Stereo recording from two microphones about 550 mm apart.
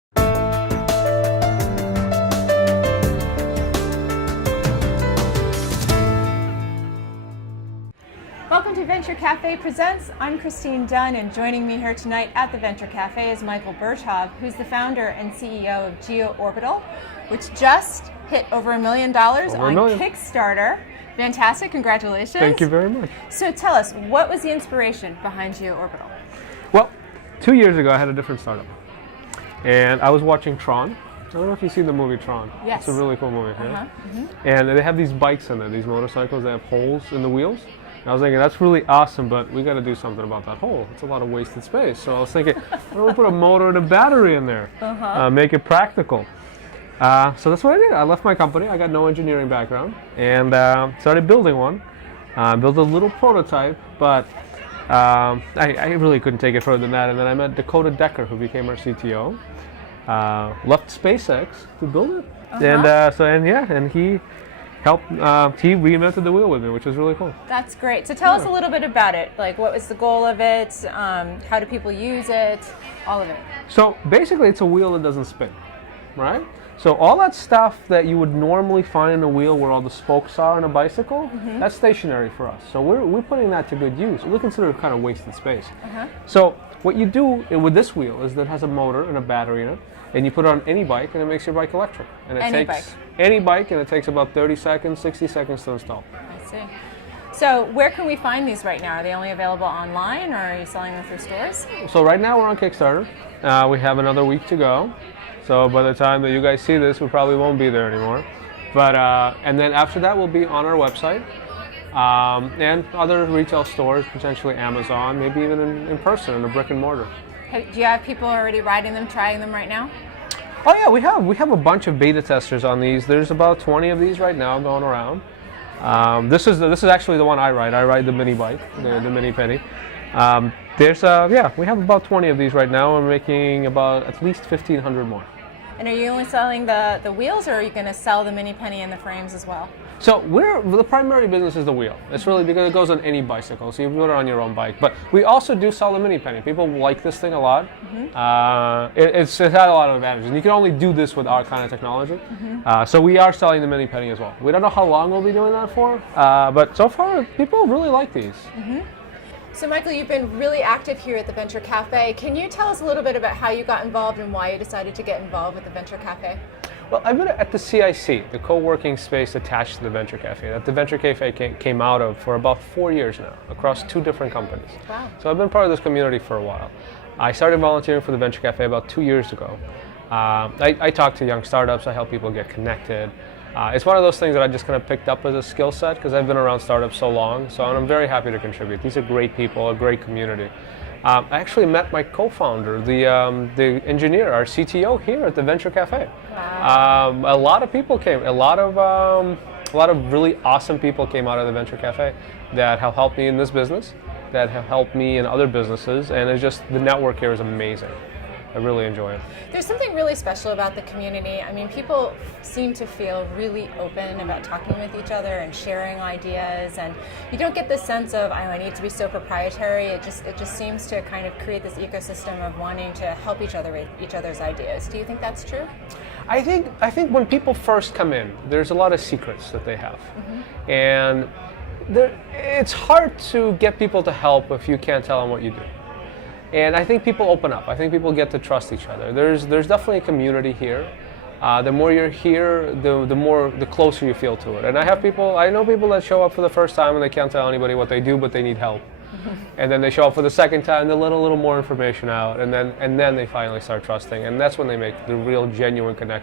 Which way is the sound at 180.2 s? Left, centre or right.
Right.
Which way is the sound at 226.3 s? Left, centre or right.
Right.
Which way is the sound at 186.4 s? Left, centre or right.
Right.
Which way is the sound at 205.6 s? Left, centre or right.
Right.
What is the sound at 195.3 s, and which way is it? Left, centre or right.
Speech, right.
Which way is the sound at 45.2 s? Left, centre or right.
Right.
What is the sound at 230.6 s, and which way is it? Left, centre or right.
Speech, right.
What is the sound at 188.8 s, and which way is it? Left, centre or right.
Speech, right.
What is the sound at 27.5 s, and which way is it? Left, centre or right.
Speech, right.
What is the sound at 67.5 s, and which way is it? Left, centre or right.
A woman's voice, left.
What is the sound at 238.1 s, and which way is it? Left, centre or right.
Speech, right.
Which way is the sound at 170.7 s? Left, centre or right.
Right.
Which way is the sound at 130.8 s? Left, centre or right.
Right.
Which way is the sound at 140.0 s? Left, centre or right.
Right.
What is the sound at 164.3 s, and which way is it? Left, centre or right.
A woman's voice, left.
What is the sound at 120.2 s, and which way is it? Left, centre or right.
Speech, right.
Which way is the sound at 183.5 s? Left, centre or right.
Right.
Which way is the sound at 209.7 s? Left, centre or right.
Left.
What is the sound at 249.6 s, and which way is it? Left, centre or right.
Speech, right.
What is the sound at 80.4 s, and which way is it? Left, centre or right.
Speech, right.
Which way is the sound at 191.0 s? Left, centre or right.
Right.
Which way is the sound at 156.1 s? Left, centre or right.
Right.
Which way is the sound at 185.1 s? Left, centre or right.
Right.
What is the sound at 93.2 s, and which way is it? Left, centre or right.
Speech, right.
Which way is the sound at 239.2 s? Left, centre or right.
Right.